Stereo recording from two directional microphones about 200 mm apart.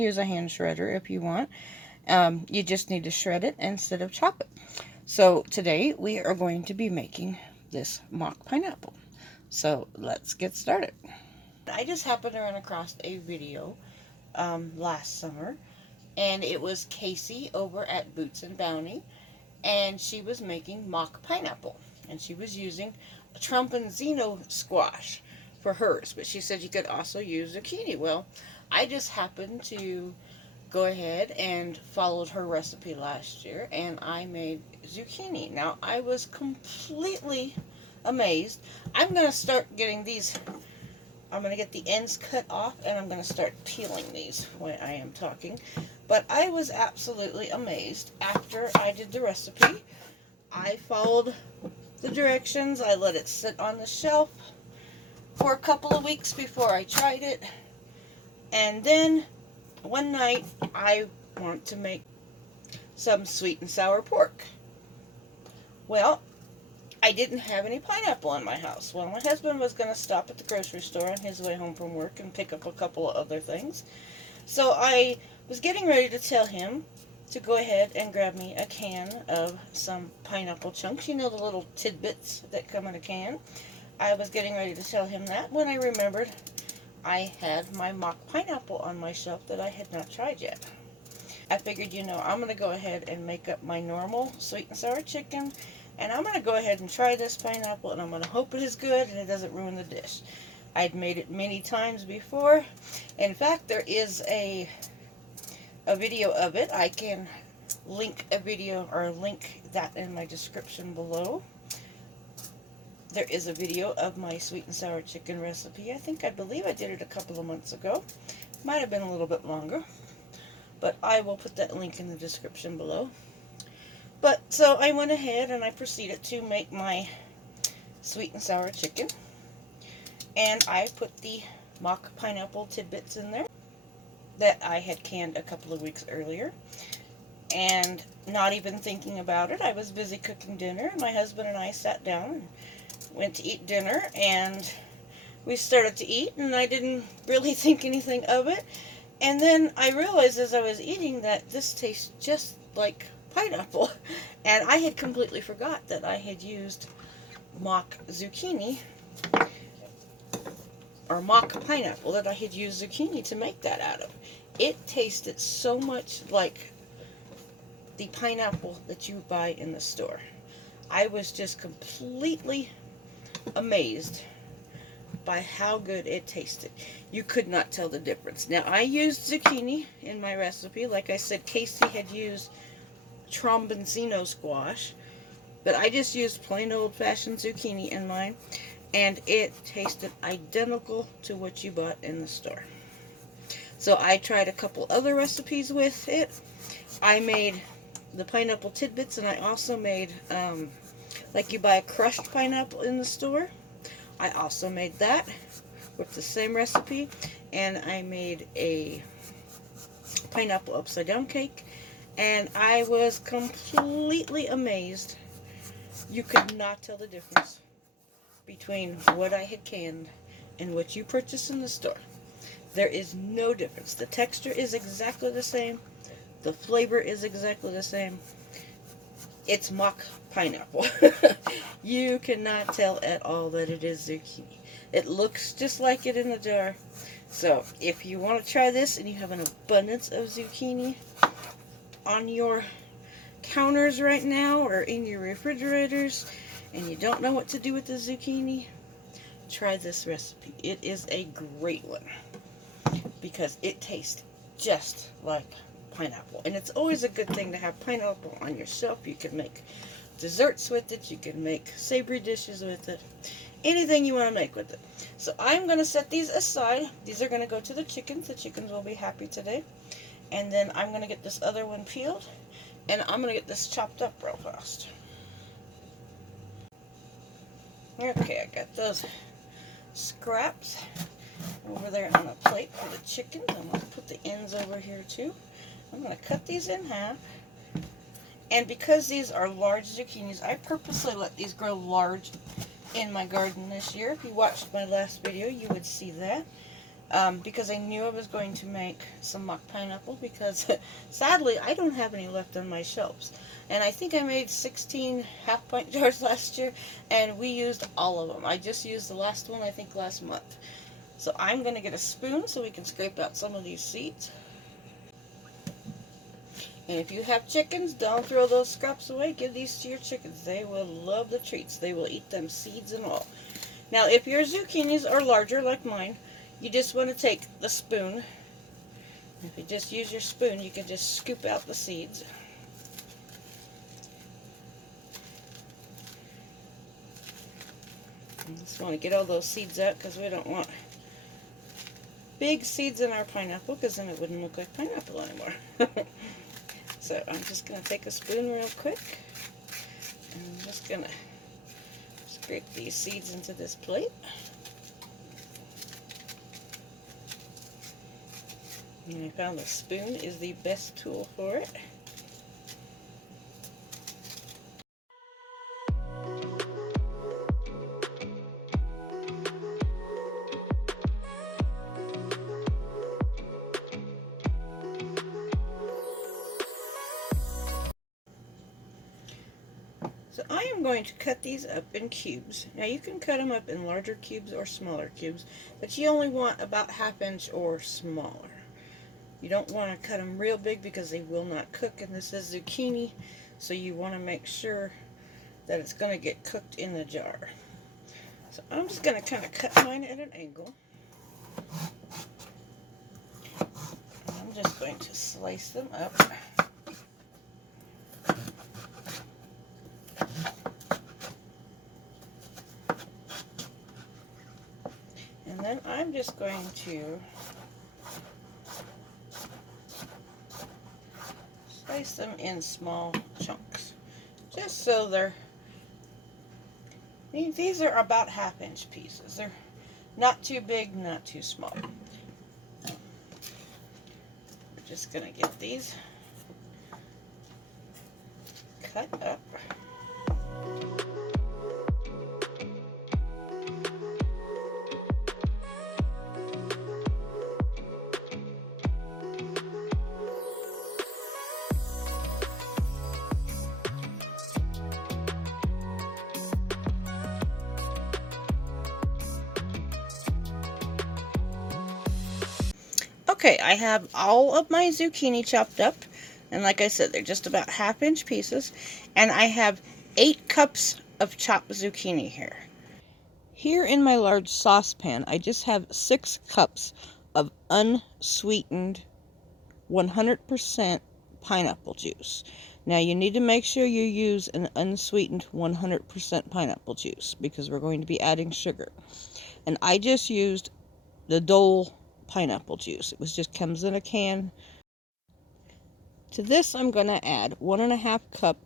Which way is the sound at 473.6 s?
35° left (ahead or behind).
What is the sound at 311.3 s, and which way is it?
A woman's voice, 35° left (ahead or behind).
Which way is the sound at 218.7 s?
35° left (ahead or behind).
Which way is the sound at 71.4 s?
30° left (ahead or behind).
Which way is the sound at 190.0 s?
45° left (ahead or behind).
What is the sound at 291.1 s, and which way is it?
Speech, 25° left (ahead or behind).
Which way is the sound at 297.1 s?
30° left (ahead or behind).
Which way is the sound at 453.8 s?
5° left (ahead or behind).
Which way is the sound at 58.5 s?
30° left (ahead or behind).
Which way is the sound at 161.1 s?
35° left (ahead or behind).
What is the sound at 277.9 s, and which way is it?
A woman's voice, 35° left (ahead or behind).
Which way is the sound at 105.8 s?
35° left (ahead or behind).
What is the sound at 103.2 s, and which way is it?
Speech, 35° left (ahead or behind).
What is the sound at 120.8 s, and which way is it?
A woman's voice, 30° left (ahead or behind).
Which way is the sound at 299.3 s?
35° left (ahead or behind).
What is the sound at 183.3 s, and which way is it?
Speech, 40° left (ahead or behind).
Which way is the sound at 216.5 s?
40° left (ahead or behind).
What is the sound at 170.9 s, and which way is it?
Speech, 35° left (ahead or behind).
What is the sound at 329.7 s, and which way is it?
A woman's voice, 30° left (ahead or behind).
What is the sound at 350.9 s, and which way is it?
A woman's voice, 35° left (ahead or behind).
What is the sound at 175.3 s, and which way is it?
Speech, 40° left (ahead or behind).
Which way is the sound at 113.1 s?
35° left (ahead or behind).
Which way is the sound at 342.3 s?
35° left (ahead or behind).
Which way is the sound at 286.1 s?
30° left (ahead or behind).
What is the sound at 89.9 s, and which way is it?
Speech, 35° left (ahead or behind).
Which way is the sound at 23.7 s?
35° left (ahead or behind).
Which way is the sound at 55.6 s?
25° left (ahead or behind).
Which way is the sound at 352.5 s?
35° left (ahead or behind).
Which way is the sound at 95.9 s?
35° left (ahead or behind).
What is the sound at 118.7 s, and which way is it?
A woman's voice, 35° left (ahead or behind).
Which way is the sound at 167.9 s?
35° left (ahead or behind).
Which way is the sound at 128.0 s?
35° left (ahead or behind).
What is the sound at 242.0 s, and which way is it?
A woman's voice, 40° left (ahead or behind).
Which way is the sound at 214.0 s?
40° left (ahead or behind).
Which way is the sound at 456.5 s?
5° left (ahead or behind).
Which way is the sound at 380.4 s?
40° left (ahead or behind).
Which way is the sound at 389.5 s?
35° left (ahead or behind).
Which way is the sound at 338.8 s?
35° left (ahead or behind).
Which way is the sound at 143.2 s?
35° left (ahead or behind).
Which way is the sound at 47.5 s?
30° left (ahead or behind).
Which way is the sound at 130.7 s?
35° left (ahead or behind).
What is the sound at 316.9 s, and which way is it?
A woman's voice, 30° left (ahead or behind).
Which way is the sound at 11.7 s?
30° left (ahead or behind).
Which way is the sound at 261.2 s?
40° left (ahead or behind).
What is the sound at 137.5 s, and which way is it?
A woman's voice, 35° left (ahead or behind).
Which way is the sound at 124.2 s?
40° left (ahead or behind).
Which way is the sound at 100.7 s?
35° left (ahead or behind).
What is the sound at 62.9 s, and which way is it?
Speech, 35° left (ahead or behind).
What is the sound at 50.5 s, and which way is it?
Speech, 40° left (ahead or behind).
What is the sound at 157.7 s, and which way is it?
A woman's voice, 35° left (ahead or behind).